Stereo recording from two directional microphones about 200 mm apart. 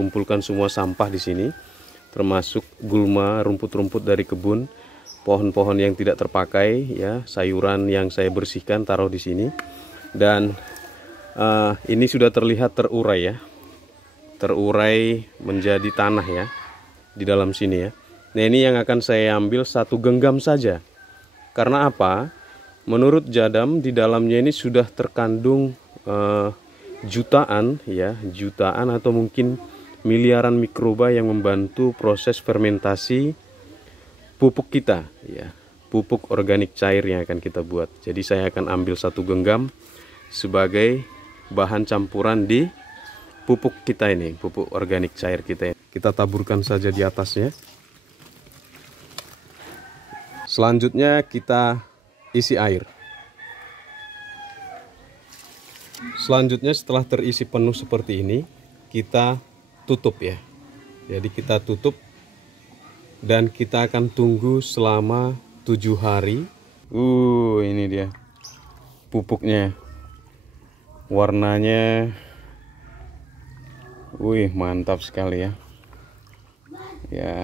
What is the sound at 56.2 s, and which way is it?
Speech, 25° right (ahead or behind).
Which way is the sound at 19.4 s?
5° left (ahead or behind).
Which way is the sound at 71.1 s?
10° right (ahead or behind).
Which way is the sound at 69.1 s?
5° right (ahead or behind).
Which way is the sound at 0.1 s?
5° left (ahead or behind).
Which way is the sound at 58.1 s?
35° right (ahead or behind).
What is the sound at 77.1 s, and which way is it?
Speech, 5° right (ahead or behind).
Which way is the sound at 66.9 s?
Centre (ahead or behind).